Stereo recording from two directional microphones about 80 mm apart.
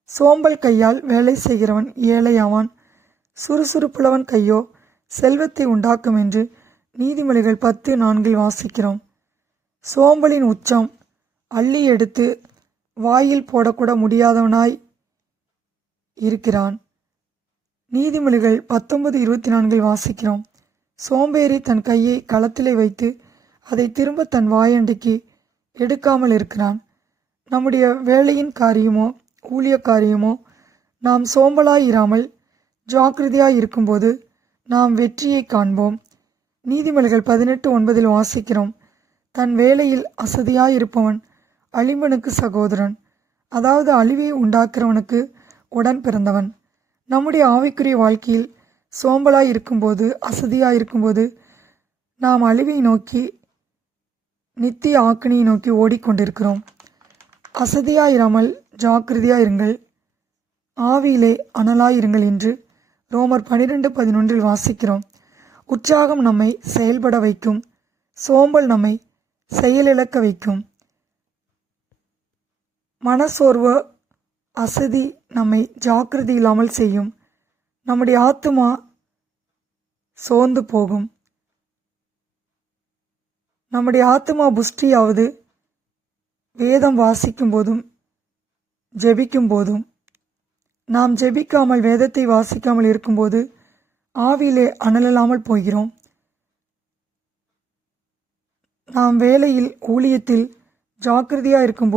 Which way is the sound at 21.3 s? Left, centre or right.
Right.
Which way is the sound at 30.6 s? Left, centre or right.
Right.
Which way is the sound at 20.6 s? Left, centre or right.
Right.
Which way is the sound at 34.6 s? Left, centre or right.
Right.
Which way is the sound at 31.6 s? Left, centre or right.
Right.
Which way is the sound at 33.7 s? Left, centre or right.
Right.